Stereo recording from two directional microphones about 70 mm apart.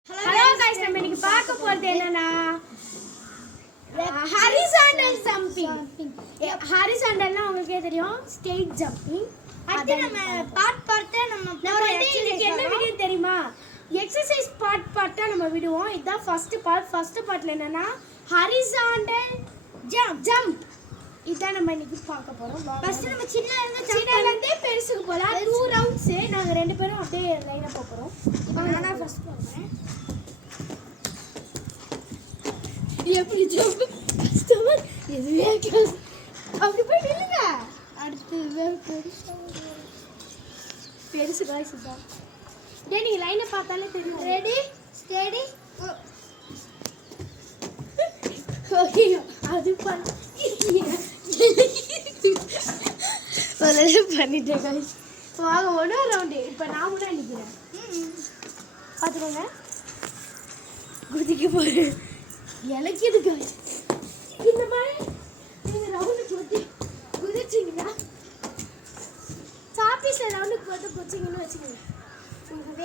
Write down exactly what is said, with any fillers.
Hello guys, நம்ம இன்னைக்கு பார்க்க போறது என்னன்னா ஹாரிசான்டல் ஜம்பிங். ஹாரிசான்டல்னா உங்களுக்கே தெரியும், ஸ்ட்ரெயிட் ஜம்பிங். அது நம்ம பார்ட் பார்ட்டா நம்ம நம்ம இதுக்கு என்ன வீடியோ தெரியுமா, எக்சர்சைஸ் பார்ட் பார்ட்டா நம்ம விடுவோம். இதுதான் ஃபர்ஸ்ட் பார்ட். ஃபர்ஸ்ட் பார்ட்ல என்னன்னா ஹாரிசான்டல் ஜம்ப் ஜம்ப் இதான் நம்ம இன்னைக்கு பார்க்க போறோம். ஃபர்ஸ்ட் நம்ம சின்னல இருந்து சின்னல இருந்தே பெருசுக்கு போலாம். டூ ரவுண்ட்ஸ் நாங்க ரெண்டு பேரும் அப்படியே லைனா போக போறோம். இப்போ நான் ஃபர்ஸ்ட் போறேன். எப்படி ஜம்ப் கஸ்டமர் எதுவே கஸ் அப்படி போய் நில்லுங்க. அடுத்து வேற பெருசா பெருசு गाइस இதான். டேய் நீங்க லைனை பார்த்தாலே தெரியும். Ready steady okay. அது பண்ண ஒரே பண்ணிட்டேன் गाइस. வாங்க ஒண்ணு ரவுண்ட். இப்போ நான் முன்னாடி நிக்கிறேன். பாத்துக்கோங்க. குதிக்க போறேன். எலக்கிது गाइस. இந்த மாதிரி நீங்க ரவுண்ட் குதி குதிச்சீங்கன்னா சாப்பிஸ் ரவுண்ட் குதி குதிச்சீங்கன்னு வெச்சுக்கோங்க.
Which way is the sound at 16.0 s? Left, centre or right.
Left.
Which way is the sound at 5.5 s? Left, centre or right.
Left.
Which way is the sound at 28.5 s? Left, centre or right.
Left.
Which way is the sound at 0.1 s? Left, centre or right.
Centre.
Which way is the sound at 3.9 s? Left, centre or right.
Left.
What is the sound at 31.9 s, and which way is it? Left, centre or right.
Horse, centre.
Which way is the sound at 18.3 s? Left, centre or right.
Left.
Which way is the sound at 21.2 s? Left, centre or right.
Left.